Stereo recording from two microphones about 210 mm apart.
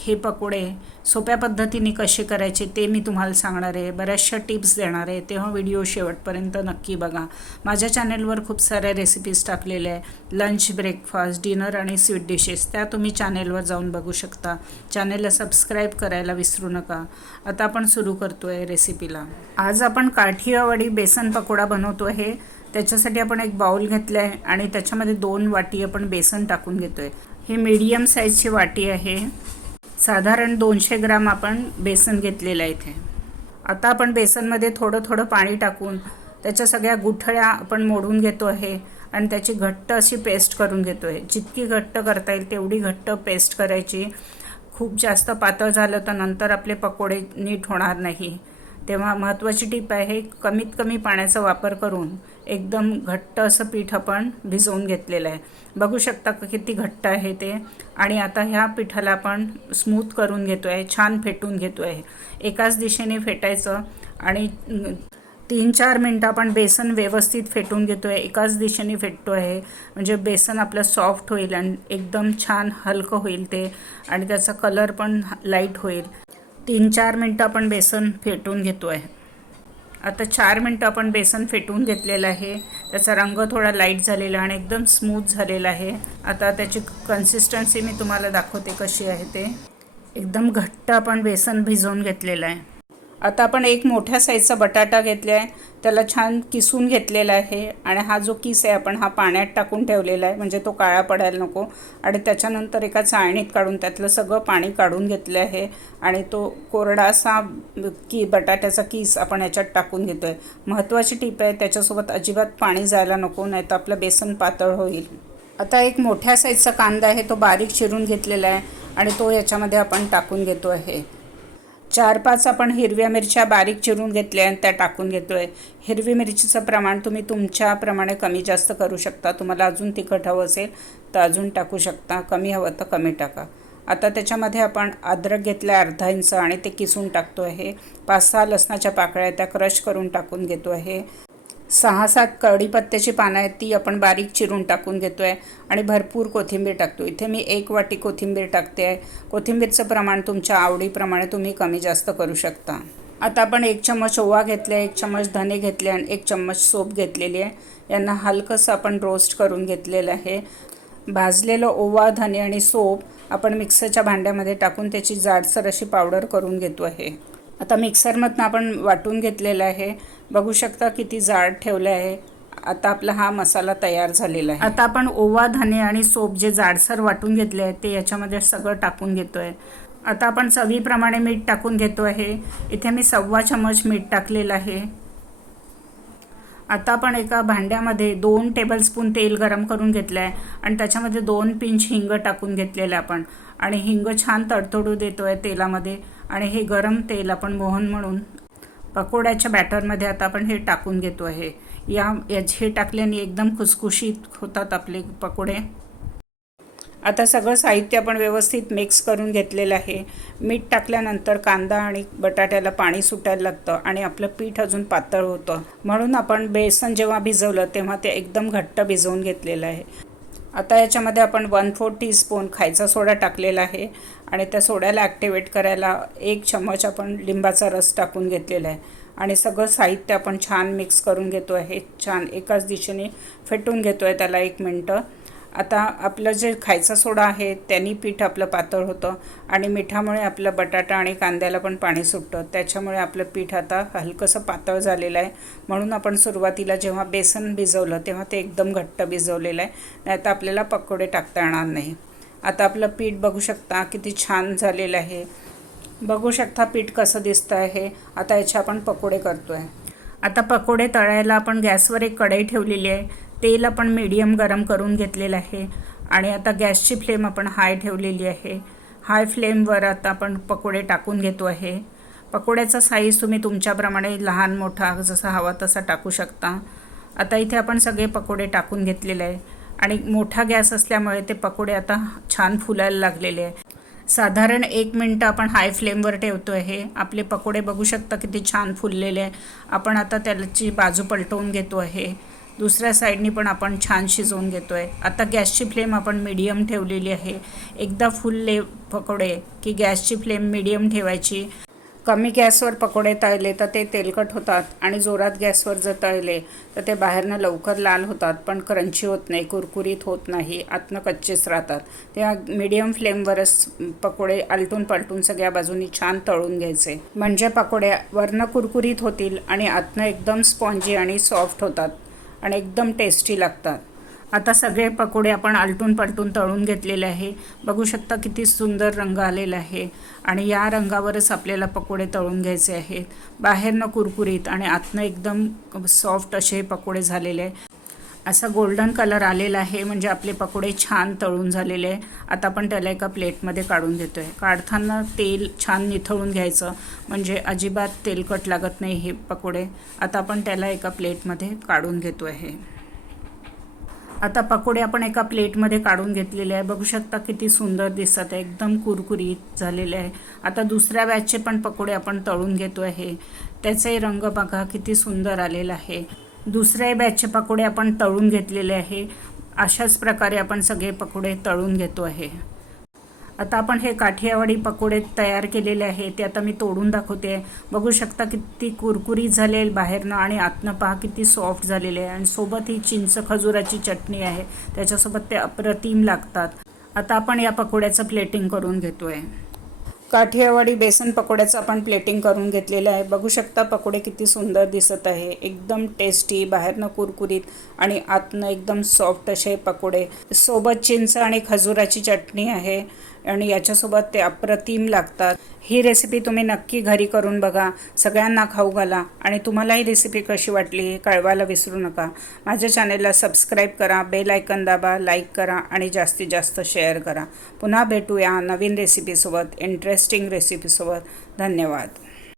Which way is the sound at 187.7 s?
10° right (ahead or behind).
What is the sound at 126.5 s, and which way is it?
A woman's voice, centre (ahead or behind).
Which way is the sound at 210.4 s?
Centre (ahead or behind).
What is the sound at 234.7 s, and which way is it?
A woman's voice, 5° right (ahead or behind).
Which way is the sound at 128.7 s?
15° right (ahead or behind).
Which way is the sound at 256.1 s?
5° right (ahead or behind).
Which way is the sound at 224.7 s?
5° right (ahead or behind).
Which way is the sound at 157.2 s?
10° right (ahead or behind).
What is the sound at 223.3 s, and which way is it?
A woman's voice, 30° left (ahead or behind).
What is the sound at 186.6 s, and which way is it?
A woman's voice, 10° right (ahead or behind).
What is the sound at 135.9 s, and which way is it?
A woman's voice, 30° left (ahead or behind).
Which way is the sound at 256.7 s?
25° left (ahead or behind).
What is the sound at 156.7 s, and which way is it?
A woman's voice, centre (ahead or behind).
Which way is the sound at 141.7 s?
15° right (ahead or behind).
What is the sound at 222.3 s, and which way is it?
Speech, 5° right (ahead or behind).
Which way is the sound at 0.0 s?
Centre (ahead or behind).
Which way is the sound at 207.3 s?
5° right (ahead or behind).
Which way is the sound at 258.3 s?
10° right (ahead or behind).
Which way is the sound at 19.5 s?
10° right (ahead or behind).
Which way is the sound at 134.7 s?
10° right (ahead or behind).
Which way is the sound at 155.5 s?
25° left (ahead or behind).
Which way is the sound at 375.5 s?
10° right (ahead or behind).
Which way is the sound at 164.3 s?
15° right (ahead or behind).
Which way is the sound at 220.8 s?
10° right (ahead or behind).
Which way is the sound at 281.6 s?
5° right (ahead or behind).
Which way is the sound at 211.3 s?
5° right (ahead or behind).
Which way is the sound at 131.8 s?
10° right (ahead or behind).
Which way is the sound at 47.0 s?
10° right (ahead or behind).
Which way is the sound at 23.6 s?
10° right (ahead or behind).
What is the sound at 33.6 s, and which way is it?
Speech, 15° right (ahead or behind).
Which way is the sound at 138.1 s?
10° right (ahead or behind).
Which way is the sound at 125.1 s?
30° left (ahead or behind).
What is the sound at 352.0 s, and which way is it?
A woman's voice, 5° left (ahead or behind).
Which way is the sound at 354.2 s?
10° right (ahead or behind).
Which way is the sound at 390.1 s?
15° right (ahead or behind).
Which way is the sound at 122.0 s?
10° right (ahead or behind).